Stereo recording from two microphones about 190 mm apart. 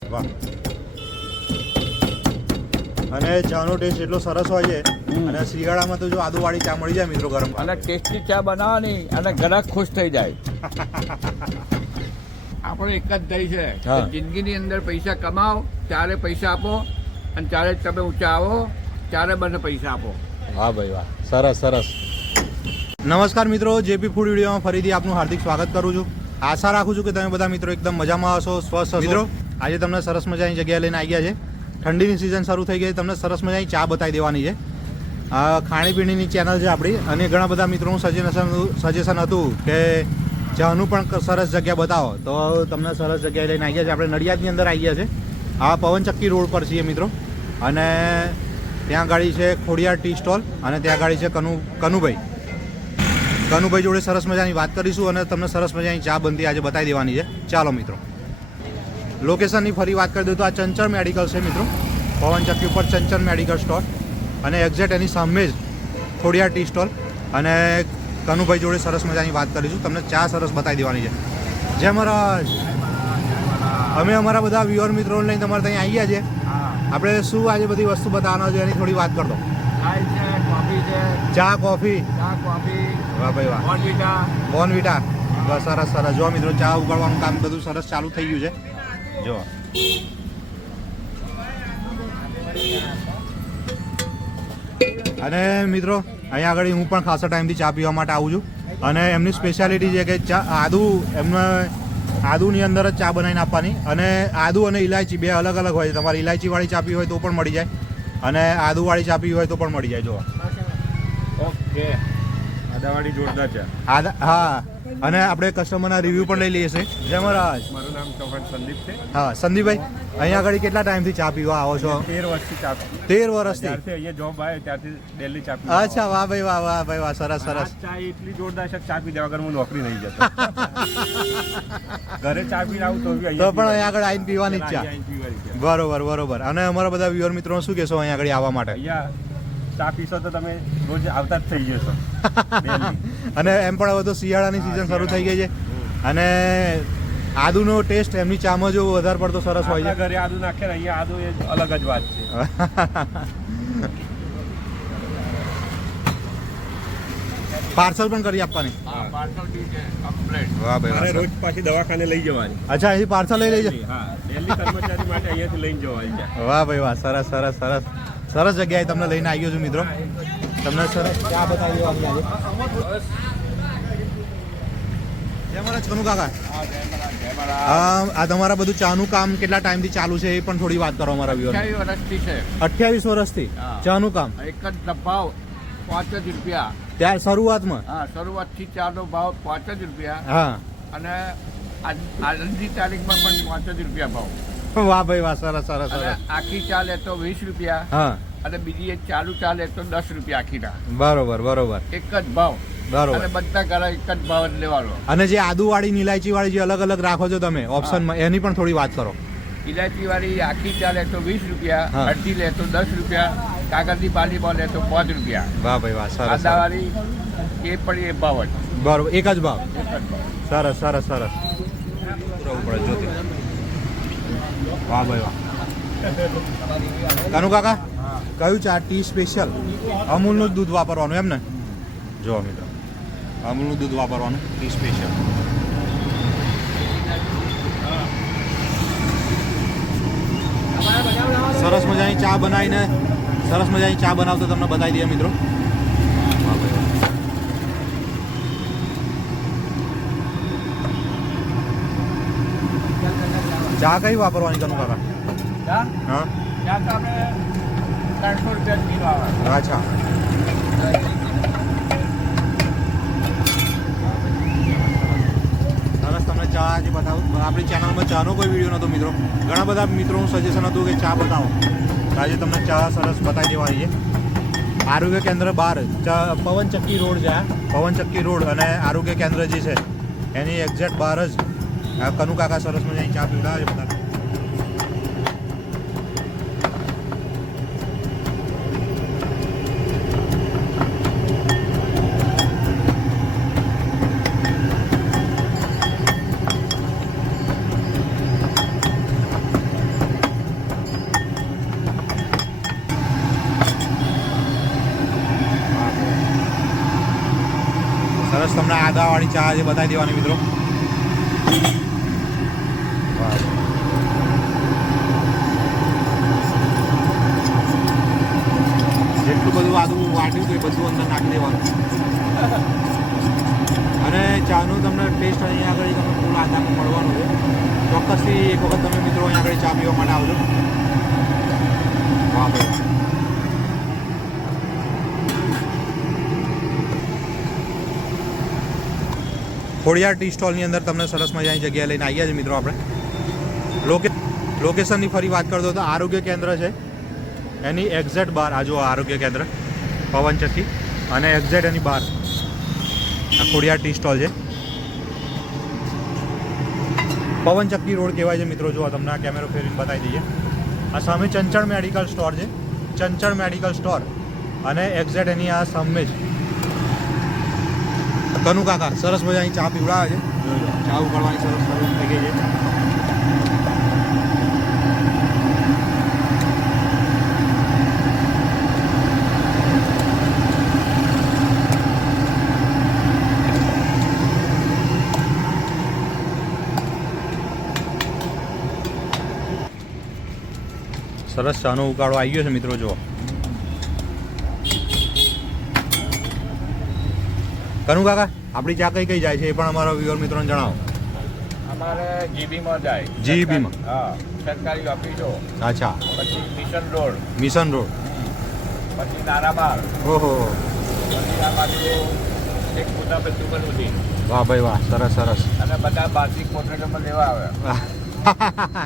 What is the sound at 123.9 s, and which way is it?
A man's voice, 10° right (ahead or behind).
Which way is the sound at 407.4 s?
Centre (ahead or behind).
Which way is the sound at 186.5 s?
5° right (ahead or behind).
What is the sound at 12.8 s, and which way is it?
Speech, 35° left (ahead or behind).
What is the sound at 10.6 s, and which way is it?
Music, 10° left (ahead or behind).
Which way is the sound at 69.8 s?
Centre (ahead or behind).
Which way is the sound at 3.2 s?
Centre (ahead or behind).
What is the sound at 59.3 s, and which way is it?
A man's voice, centre (ahead or behind).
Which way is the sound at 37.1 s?
5° left (ahead or behind).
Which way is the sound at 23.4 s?
Centre (ahead or behind).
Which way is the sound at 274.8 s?
10° left (ahead or behind).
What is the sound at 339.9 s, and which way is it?
Speech, centre (ahead or behind).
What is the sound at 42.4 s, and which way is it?
A man's voice, 15° left (ahead or behind).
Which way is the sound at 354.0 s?
10° right (ahead or behind).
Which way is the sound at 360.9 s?
5° right (ahead or behind).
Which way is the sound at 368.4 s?
Centre (ahead or behind).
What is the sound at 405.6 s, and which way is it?
A man's voice, centre (ahead or behind).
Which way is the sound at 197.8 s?
10° left (ahead or behind).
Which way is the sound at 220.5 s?
10° right (ahead or behind).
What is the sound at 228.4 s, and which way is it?
Speech, 15° left (ahead or behind).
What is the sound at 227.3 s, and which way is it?
Speech, centre (ahead or behind).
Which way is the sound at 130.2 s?
5° left (ahead or behind).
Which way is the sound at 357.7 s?
5° right (ahead or behind).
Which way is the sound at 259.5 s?
15° left (ahead or behind).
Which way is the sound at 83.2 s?
Centre (ahead or behind).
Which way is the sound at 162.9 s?
5° right (ahead or behind).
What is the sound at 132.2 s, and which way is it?
Speech, 10° right (ahead or behind).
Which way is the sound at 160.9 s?
55° right (ahead or behind).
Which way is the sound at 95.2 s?
5° left (ahead or behind).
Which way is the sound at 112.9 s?
90° right.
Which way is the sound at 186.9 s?
10° left (ahead or behind).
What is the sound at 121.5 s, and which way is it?
Speech, 15° right (ahead or behind).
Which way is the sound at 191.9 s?
10° right (ahead or behind).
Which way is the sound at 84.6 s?
Centre (ahead or behind).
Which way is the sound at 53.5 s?
Centre (ahead or behind).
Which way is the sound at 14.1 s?
5° left (ahead or behind).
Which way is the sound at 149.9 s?
5° right (ahead or behind).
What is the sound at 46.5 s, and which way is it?
A man's voice, 5° right (ahead or behind).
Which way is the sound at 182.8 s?
15° left (ahead or behind).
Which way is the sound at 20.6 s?
25° left (ahead or behind).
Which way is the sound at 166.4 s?
5° left (ahead or behind).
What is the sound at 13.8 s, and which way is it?
Speech, 20° left (ahead or behind).